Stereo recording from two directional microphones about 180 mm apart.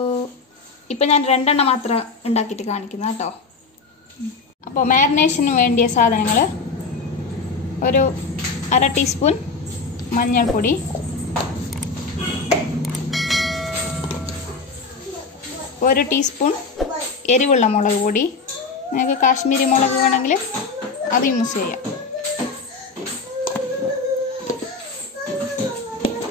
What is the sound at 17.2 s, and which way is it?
A woman's voice, 40° left (ahead or behind).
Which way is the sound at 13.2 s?
Centre (ahead or behind).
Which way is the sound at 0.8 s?
35° left (ahead or behind).